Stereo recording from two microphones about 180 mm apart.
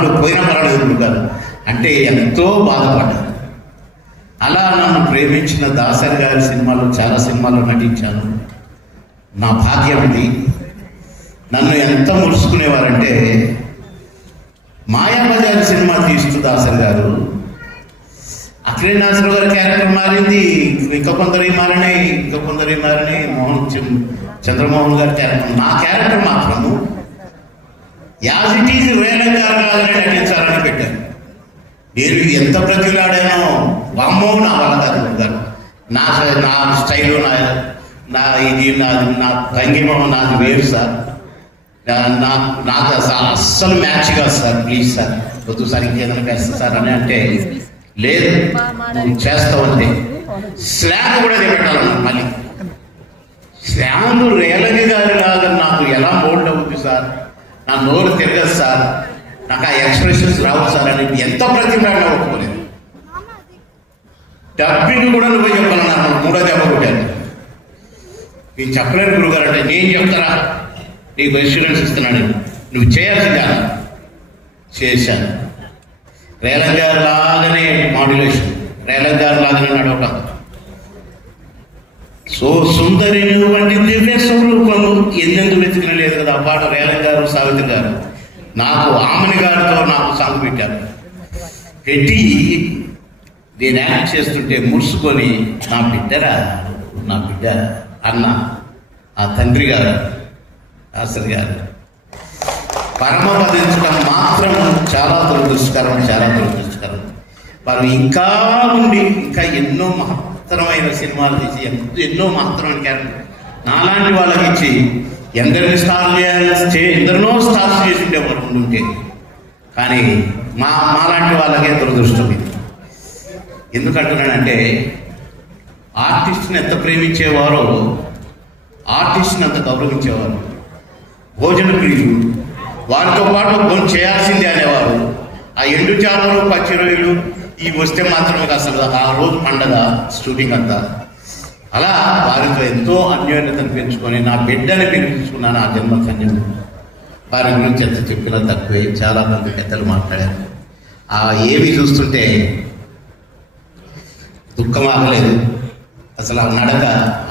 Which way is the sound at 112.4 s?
40° left (ahead or behind).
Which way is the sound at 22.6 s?
35° left (ahead or behind).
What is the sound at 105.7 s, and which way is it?
A man's voice, 40° left (ahead or behind).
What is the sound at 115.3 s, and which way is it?
Mantra, 40° left (ahead or behind).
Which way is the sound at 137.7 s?
35° left (ahead or behind).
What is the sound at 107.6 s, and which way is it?
A man's voice, 40° left (ahead or behind).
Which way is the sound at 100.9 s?
35° left (ahead or behind).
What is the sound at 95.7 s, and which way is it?
A man's voice, 30° left (ahead or behind).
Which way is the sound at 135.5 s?
35° left (ahead or behind).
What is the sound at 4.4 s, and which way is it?
A man's voice, 35° left (ahead or behind).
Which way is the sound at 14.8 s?
35° left (ahead or behind).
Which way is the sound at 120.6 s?
40° left (ahead or behind).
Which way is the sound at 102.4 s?
40° left (ahead or behind).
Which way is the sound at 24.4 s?
35° left (ahead or behind).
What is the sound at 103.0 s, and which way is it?
A man's voice, 40° left (ahead or behind).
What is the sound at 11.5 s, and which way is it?
A man's voice, 35° left (ahead or behind).